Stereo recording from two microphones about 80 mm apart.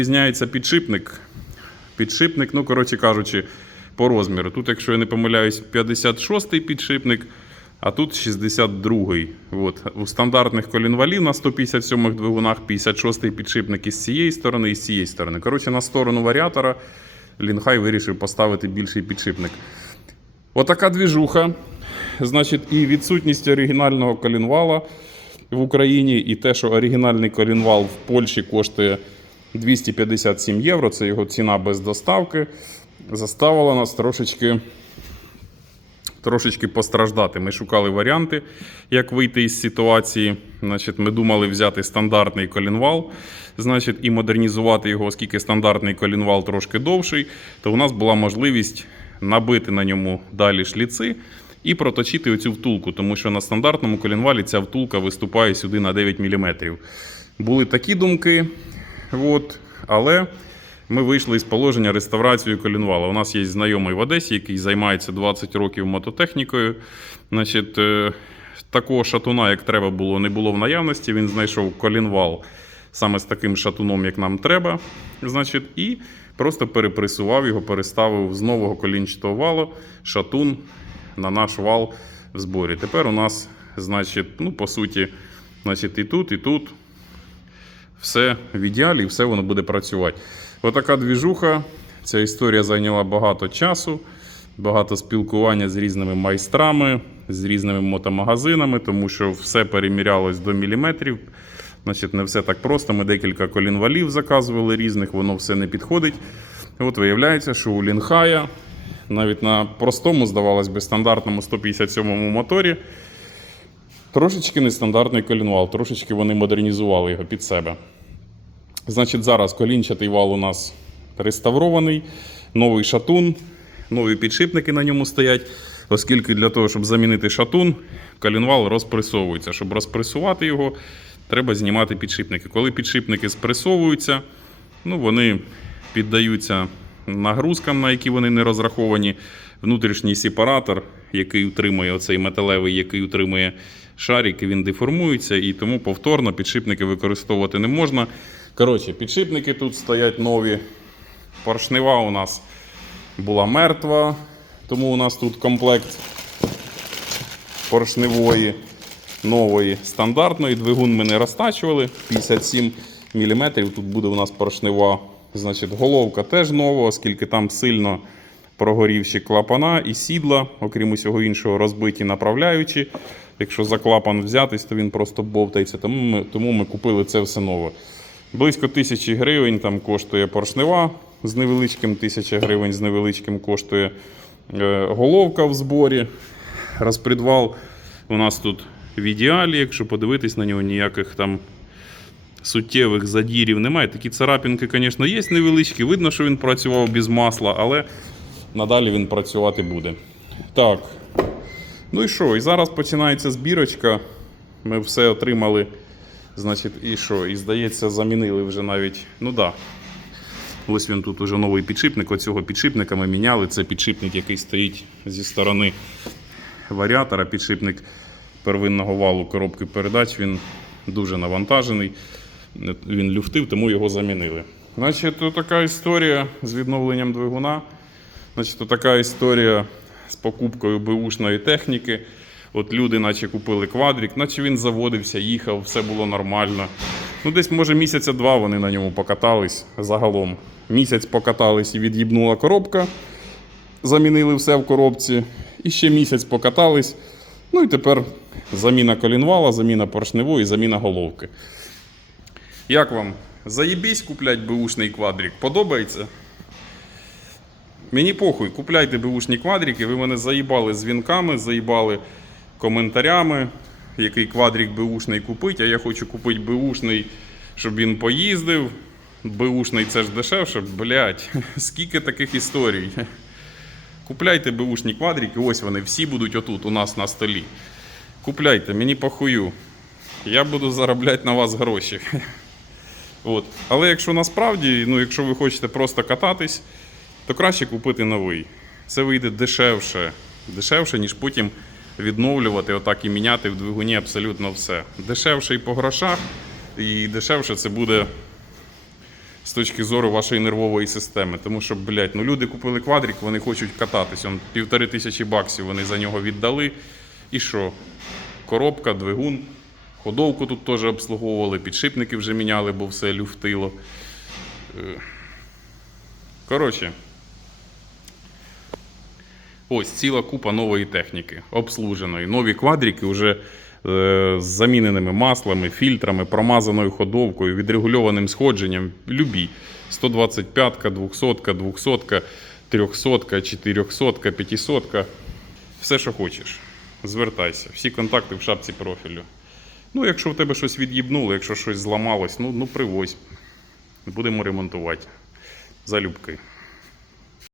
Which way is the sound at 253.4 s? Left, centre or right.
Right.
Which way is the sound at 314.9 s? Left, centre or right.
Right.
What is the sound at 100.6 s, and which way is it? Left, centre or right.
A man's voice, right.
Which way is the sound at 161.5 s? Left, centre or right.
Right.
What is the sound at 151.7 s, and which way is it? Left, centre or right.
Speech, right.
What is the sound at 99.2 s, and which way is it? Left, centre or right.
Speech, centre.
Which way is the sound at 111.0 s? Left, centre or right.
Right.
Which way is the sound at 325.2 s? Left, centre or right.
Right.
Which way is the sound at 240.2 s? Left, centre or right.
Right.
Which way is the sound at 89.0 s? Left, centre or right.
Right.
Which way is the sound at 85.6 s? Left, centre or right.
Right.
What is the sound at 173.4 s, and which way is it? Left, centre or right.
Speech, right.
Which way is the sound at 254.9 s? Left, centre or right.
Right.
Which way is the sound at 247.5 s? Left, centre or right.
Right.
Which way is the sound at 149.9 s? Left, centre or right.
Right.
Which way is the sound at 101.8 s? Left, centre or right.
Right.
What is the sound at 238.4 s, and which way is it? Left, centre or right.
A man's voice, right.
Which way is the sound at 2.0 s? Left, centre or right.
Right.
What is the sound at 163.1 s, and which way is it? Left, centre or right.
Speech, right.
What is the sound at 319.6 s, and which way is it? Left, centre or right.
A man's voice, centre.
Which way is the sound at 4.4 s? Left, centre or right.
Centre.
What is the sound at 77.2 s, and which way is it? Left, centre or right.
Speech, right.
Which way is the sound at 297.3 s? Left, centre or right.
Right.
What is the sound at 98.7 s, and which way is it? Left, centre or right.
Speech, right.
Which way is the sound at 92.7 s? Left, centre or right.
Right.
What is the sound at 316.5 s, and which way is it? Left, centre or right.
Speech, right.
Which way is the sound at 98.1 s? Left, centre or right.
Right.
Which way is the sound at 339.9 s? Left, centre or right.
Right.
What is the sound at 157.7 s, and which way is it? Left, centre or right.
Speech, right.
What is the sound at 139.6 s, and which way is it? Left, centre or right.
Speech, right.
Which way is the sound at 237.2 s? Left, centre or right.
Right.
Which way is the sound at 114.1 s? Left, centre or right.
Right.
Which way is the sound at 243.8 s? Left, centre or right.
Right.